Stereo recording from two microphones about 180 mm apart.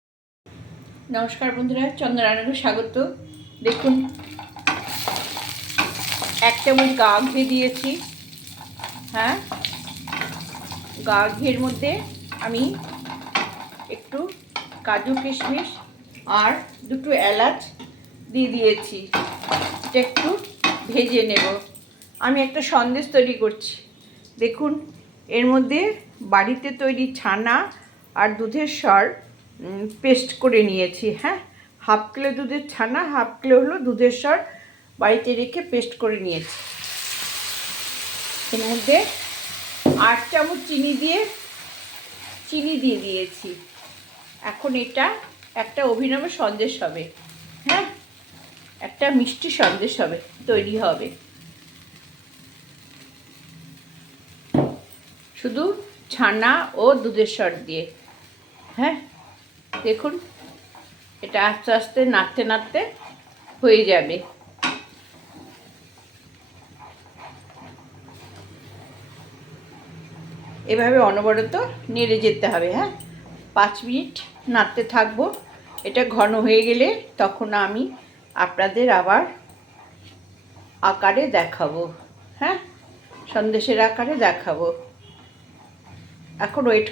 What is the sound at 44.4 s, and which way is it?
Speech, 10° right (ahead or behind).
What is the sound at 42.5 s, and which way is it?
A woman's voice, 15° right (ahead or behind).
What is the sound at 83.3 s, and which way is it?
A woman's voice, 10° left (ahead or behind).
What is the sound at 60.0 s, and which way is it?
Speech, 5° right (ahead or behind).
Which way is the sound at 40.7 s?
15° right (ahead or behind).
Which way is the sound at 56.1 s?
5° right (ahead or behind).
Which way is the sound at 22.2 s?
15° right (ahead or behind).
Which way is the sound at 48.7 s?
10° right (ahead or behind).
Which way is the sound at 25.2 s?
5° right (ahead or behind).